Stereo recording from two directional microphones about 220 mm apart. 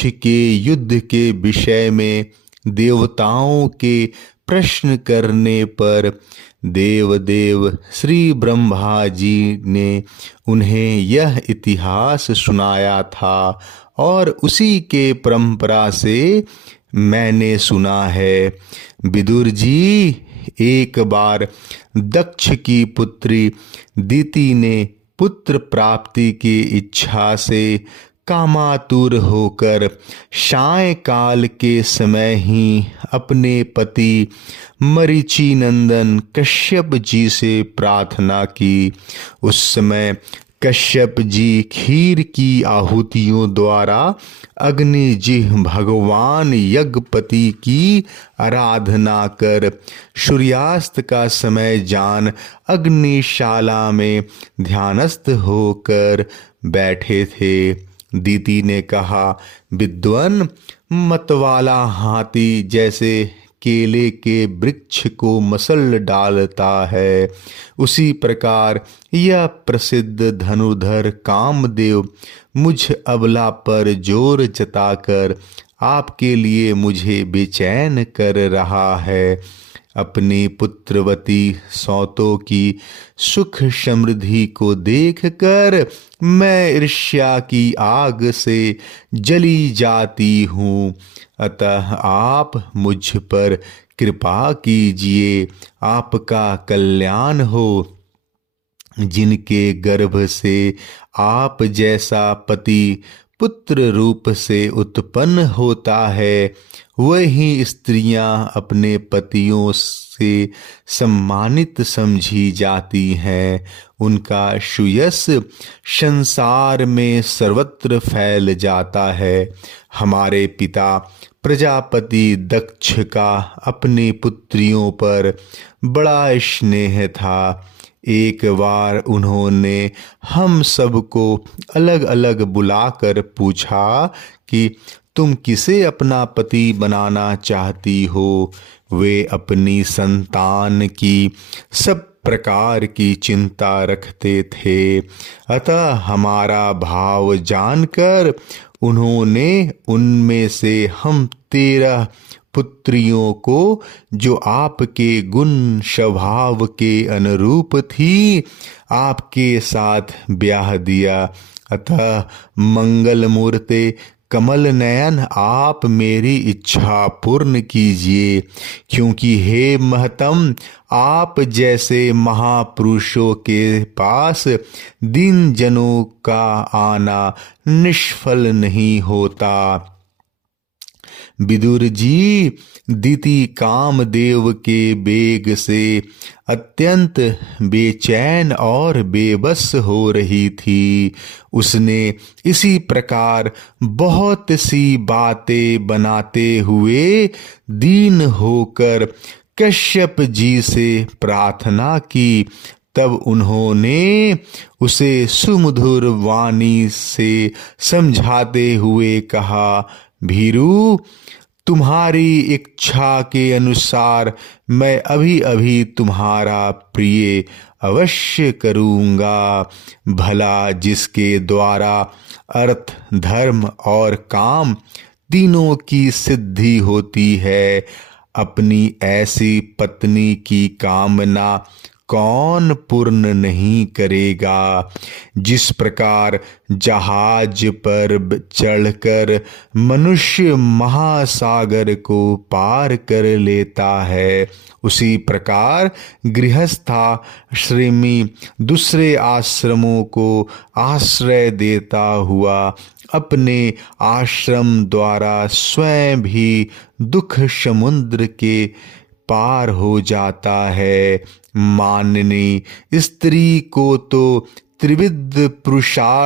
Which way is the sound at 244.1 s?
40° right (ahead or behind).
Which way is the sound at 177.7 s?
40° right (ahead or behind).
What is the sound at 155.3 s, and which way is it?
Speech, 50° right (ahead or behind).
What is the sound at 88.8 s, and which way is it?
Speech, 35° right (ahead or behind).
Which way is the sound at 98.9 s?
40° right (ahead or behind).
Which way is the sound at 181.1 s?
35° right (ahead or behind).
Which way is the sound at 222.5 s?
35° right (ahead or behind).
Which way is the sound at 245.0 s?
40° right (ahead or behind).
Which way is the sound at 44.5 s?
35° right (ahead or behind).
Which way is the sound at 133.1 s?
40° right (ahead or behind).